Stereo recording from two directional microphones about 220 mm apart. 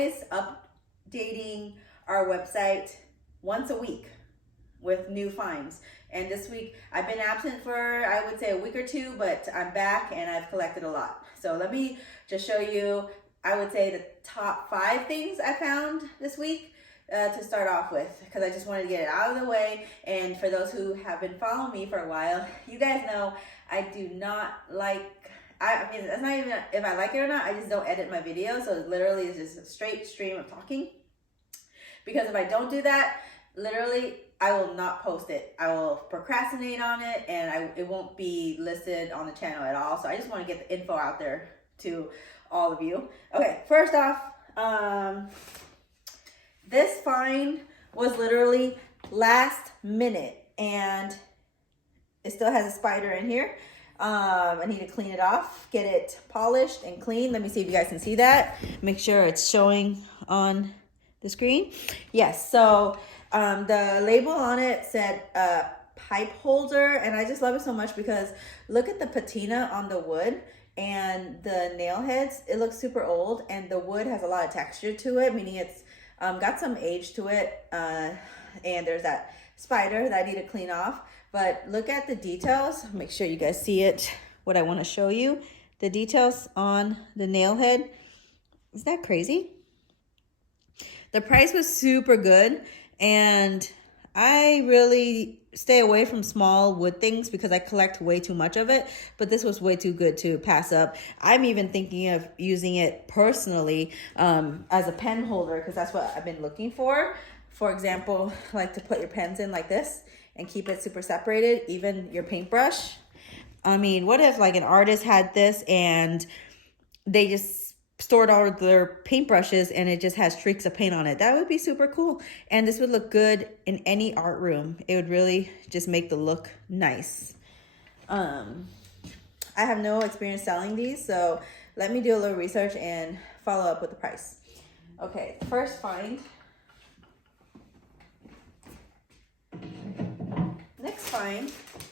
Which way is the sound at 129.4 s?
15° left (ahead or behind).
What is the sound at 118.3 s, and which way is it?
Speech, 30° left (ahead or behind).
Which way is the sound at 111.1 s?
15° left (ahead or behind).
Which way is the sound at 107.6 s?
15° left (ahead or behind).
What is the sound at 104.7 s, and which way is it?
Speech, 25° left (ahead or behind).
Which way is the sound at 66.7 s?
10° left (ahead or behind).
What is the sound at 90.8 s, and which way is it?
A woman's voice, 25° left (ahead or behind).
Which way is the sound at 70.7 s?
10° left (ahead or behind).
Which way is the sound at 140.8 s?
Centre (ahead or behind).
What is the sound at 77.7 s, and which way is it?
A woman's voice, 10° left (ahead or behind).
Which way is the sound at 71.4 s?
15° left (ahead or behind).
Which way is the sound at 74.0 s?
15° left (ahead or behind).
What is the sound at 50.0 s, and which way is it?
A woman's voice, 15° left (ahead or behind).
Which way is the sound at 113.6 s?
35° left (ahead or behind).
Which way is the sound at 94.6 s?
25° left (ahead or behind).